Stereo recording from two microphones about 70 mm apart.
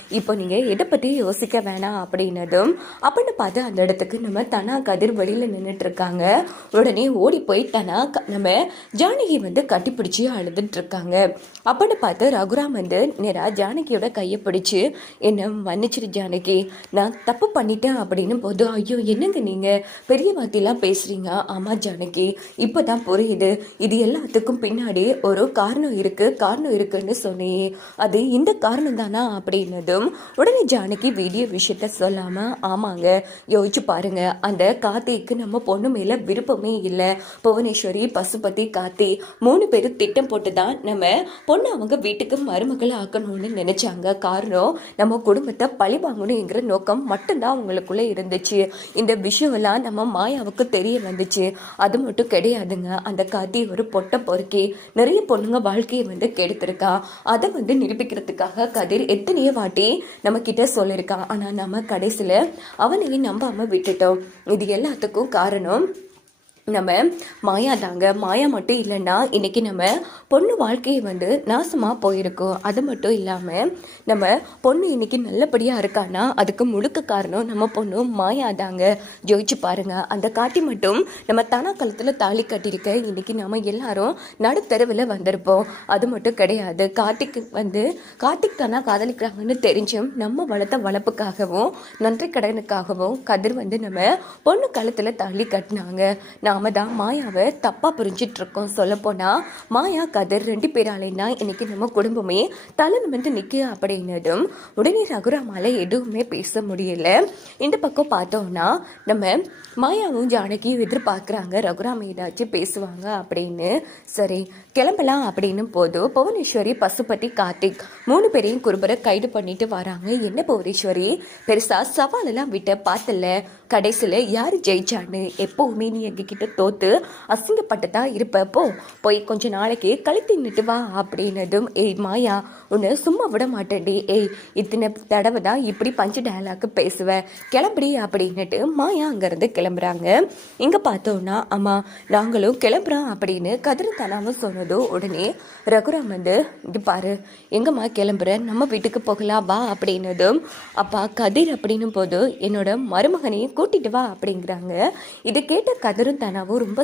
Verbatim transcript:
இப்போ நீங்கள் எதை பற்றி யோசிக்க வேணாம் அப்படின்னதும் அப்படின்னு பார்த்து அந்த இடத்துக்கு நம்ம தனா கதிர் வழியில் நின்றுட்டு இருக்காங்க. உடனே ஓடி போய் தனா நம்ம ஜானகி வந்து கட்டிப்பிடிச்சி அழுதுட்டு இருக்காங்க. அப்படின்னு பார்த்து ரகுராம் வந்து நேராக ஜானகியோட கையை பிடிச்சி என்ன மன்னிச்சிரு ஜானகி, நான் தப்பு பண்ணிட்டேன் அப்படின்னு போது ஐயோ என்னங்க நீங்கள் பெரிய வார்த்தையெல்லாம் பேசுகிறீங்க. ஆமாம் ஜானகி, இப்போ தான் புரியுது, இது எல்லாத்துக்கும் பின்னாடி ஒரு காரணம் இருக்குது காரணம் இருக்குன்னு சொன்னியே, அது இந்த காரணம் தானா அப்படின்னதும் உடனே ஜானகி வீடியோ விஷயத்த சொல்லாம ஆமாங்க யோசிச்சு பாருங்க, அந்த கார்த்திக்கு நம்ம பொண்ணு மேல விருப்பமே இல்லை. புவனேஸ்வரி, பசுபதி, கார்த்தி மூணு பேரும் திட்டம் போட்டு தான் நம்ம பொண்ணு அவங்க வீட்டுக்கு மருமகளை ஆக்கணும்னு நினைச்சாங்க. காரணம் நம்ம குடும்பத்தை பழி வாங்கணுங்கிற நோக்கம் மட்டும்தான் அவங்களுக்குள்ள இருந்துச்சு. இந்த விஷயம் எல்லாம் நம்ம மாயாவுக்கு தெரிய வந்துச்சு. அது மட்டும் கிடையாதுங்க, அந்த கார்த்தி ஒரு பொட்டை பொறுக்கி நிறைய பொண்ணுங்க வாழ்க்கையை வந்து கெடுத்திருக்கா. அதை வந்து நிரூபிக்கிறதுக்காக கதிர் எத்தனையோ வாட்டி நம்ம கிட்ட சொல்லியிருக்கான். ஆனா நம்ம கடைசியில அவனையும் நம்பாம விட்டுட்டோம். இது எல்லாத்துக்கும் காரணம் நம்ம மாயா தாங்க. மாயா மட்டும் இல்லைன்னா இன்னைக்கு நம்ம பொண்ணு வாழ்க்கையை வந்து நாசமாக போயிருக்கோம். அது மட்டும் இல்லாமல் நம்ம பொண்ணு இன்னைக்கு நல்லபடியாக இருக்கான்னா அதுக்கு முழுக்க காரணம் நம்ம பொண்ணு மாயா தாங்க. ஜோதிச்சு பாருங்க, அந்த காட்டி மட்டும் நம்ம தனா கழுத்தில் தாலி கட்டியிருக்க இன்னைக்கு நம்ம எல்லாரும் நடுத்தருவில் வந்திருப்போம். அது மட்டும் கிடையாது, கார்த்திக்கு வந்து கார்த்திக் தானா காதலிக்கிறாங்கன்னு தெரிஞ்சும் நம்ம வளர்த்த வளர்ப்புக்காகவும் நன்றி கடனுக்காகவும் கதிர் வந்து நம்ம பொண்ணு கழுத்தில் தாலி கட்டினாங்க. நாம தான் மாயாவை தப்பா புரிஞ்சிட்டு இருக்கோம். சொல்ல போனா மாயா கதிர் ரெண்டு பேராலேனா இன்னைக்கு நம்ம குடும்பமே தலை நிமிர்ந்து நிக்க அப்படின்னதும் உடனே ரகுராமால எதுவுமே பேச முடியல. இந்த பக்கம் பார்த்தோம்னா நம்ம மாயாவும் ஜானகியும் எதிர்பார்க்குறாங்க ரகுராம் ஏதாச்சும் பேசுவாங்க அப்படின்னு. சரி கிளம்பலாம் அப்படின்னு போதும் புவனேஸ்வரி, பசுபதி, கார்த்திக் மூணு பேரையும் குறுபரை கைது பண்ணிட்டு வராங்க. என்ன புவனேஸ்வரி பெருசா சவாலெல்லாம் விட்ட பார்த்தல, கடைசியில் யார் ஜெயிச்சான்னு எப்போவுமே நீ எங்ககிட்ட தோத்து அசிங்கப்பட்டுதான் இருப்பப்போ போய் கொஞ்ச நாளைக்கு கழுத்தின்னுட்டு வா அப்படின்னதும் ஏய் மாயா உன்னை சும்மா விட மாட்டேன்டி, ஏய் இத்தனை தடவை தான் இப்படி பஞ்சு டயலாக்கு பேசுவேன், கிளம்புடி அப்படின்னுட்டு மாயா அங்கேருந்து கிளம்புறாங்க. இங்கே பார்த்தோன்னா அம்மா நாங்களும் கிளம்புறோம் அப்படின்னு கதிர் தனாவும் சொன்னதும் உடனே ரகுராம் வந்து இங்கே பாரு எங்கம்மா கிளம்புற, நம்ம வீட்டுக்கு போகலாம் வா அப்படின்னதும் அப்பா கதிர் அப்படின்னும் போது என்னோட மருமகனையும் கூட்டிட்டு வா அப்படிங்கிறாங்க. இதை கேட்ட கதிரும் தனாவும் ரொம்ப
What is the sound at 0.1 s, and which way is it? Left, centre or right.
A woman's voice, left.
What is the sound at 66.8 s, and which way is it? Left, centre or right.
A woman's voice, left.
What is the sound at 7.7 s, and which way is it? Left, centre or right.
A woman's voice, left.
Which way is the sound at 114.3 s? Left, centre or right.
Left.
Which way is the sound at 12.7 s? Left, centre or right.
Left.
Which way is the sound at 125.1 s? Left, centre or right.
Left.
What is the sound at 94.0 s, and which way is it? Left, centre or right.
A woman's voice, left.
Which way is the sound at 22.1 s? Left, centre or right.
Left.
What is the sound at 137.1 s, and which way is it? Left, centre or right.
A woman's voice, left.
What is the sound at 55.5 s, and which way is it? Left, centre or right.
A woman's voice, left.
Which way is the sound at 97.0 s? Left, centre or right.
Left.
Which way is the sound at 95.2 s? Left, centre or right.
Right.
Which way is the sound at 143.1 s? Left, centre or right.
Left.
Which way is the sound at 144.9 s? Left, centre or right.
Left.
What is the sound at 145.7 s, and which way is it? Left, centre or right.
A woman's voice, left.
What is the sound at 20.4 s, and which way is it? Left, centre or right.
A woman's voice, left.